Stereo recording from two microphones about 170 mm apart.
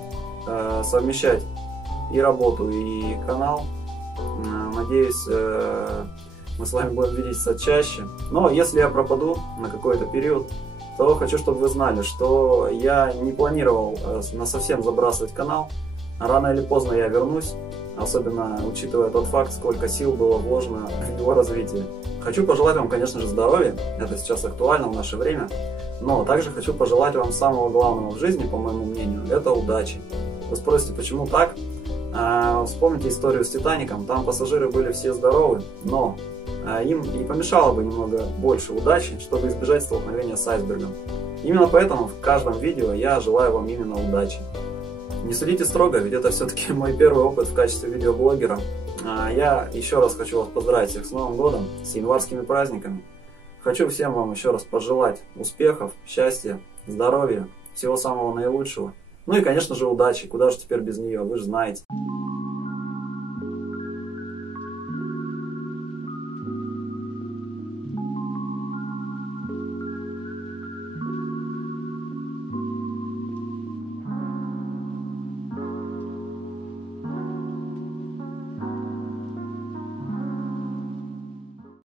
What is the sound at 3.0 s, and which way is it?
Speech, centre (ahead or behind).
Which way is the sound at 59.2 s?
20° left (ahead or behind).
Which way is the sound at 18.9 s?
15° left (ahead or behind).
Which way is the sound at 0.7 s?
Centre (ahead or behind).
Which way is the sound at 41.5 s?
5° left (ahead or behind).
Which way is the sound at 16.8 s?
Centre (ahead or behind).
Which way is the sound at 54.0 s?
5° left (ahead or behind).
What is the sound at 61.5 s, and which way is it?
Speech, 5° left (ahead or behind).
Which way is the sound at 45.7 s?
Centre (ahead or behind).